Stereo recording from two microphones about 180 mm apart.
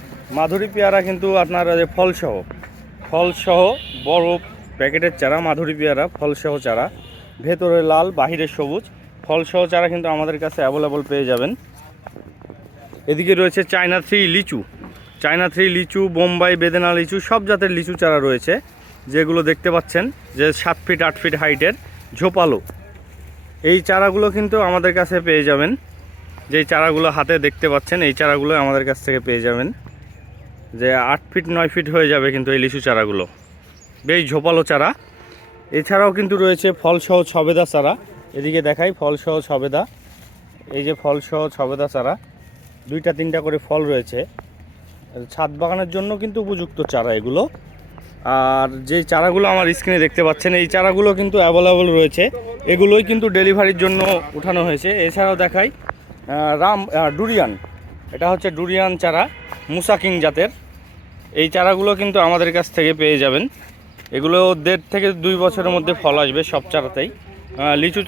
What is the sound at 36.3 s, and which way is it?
Speech, 25° left (ahead or behind).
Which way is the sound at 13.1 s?
15° left (ahead or behind).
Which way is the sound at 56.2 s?
20° left (ahead or behind).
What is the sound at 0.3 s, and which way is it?
A man's voice, 15° left (ahead or behind).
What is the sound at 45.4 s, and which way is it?
Speech, 20° left (ahead or behind).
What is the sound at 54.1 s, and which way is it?
Speech, 30° left (ahead or behind).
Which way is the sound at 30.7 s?
15° left (ahead or behind).